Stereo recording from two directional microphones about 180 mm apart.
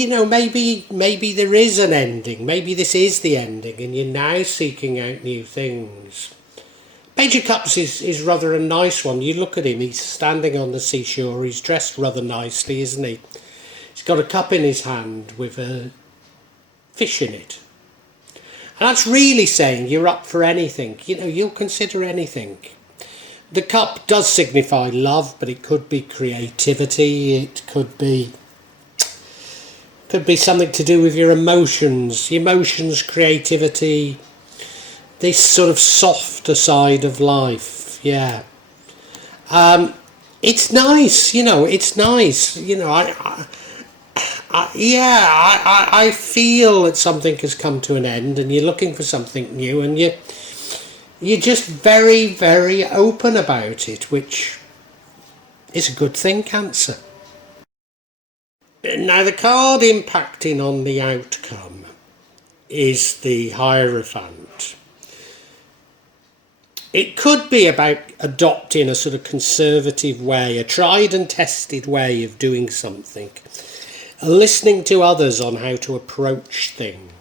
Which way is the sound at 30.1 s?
40° right (ahead or behind).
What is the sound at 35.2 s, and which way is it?
Speech, 35° right (ahead or behind).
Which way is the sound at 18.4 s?
30° right (ahead or behind).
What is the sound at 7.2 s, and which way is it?
Speech, 30° right (ahead or behind).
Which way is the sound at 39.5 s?
35° right (ahead or behind).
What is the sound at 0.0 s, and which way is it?
Speech, 30° right (ahead or behind).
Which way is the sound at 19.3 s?
35° right (ahead or behind).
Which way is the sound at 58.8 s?
30° right (ahead or behind).